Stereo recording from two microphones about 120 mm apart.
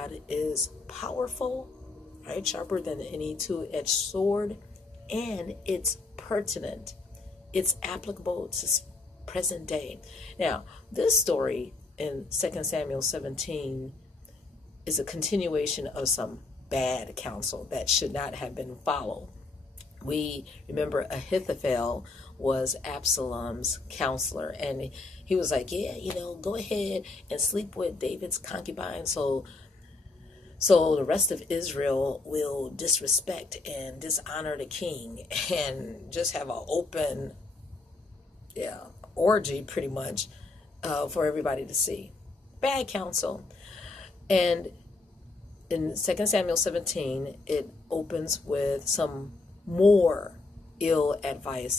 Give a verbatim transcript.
God is powerful, right? Sharper than any two-edged sword, and it's pertinent. It's applicable to present day. Now, this story in Second Samuel seventeen is a continuation of some bad counsel that should not have been followed. We remember Ahithophel was Absalom's counselor, and he was like, yeah, you know, go ahead and sleep with David's concubine so so the rest of Israel will disrespect and dishonor the king and just have an open yeah orgy pretty much uh, for everybody to see. Bad counsel. And in Second Samuel seventeen, it opens with some more ill advice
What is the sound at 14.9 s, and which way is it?
Speech, centre (ahead or behind).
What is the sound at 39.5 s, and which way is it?
A woman's voice, 5° left (ahead or behind).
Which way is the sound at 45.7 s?
Centre (ahead or behind).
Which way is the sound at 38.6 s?
20° left (ahead or behind).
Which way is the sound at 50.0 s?
25° left (ahead or behind).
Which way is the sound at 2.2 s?
10° left (ahead or behind).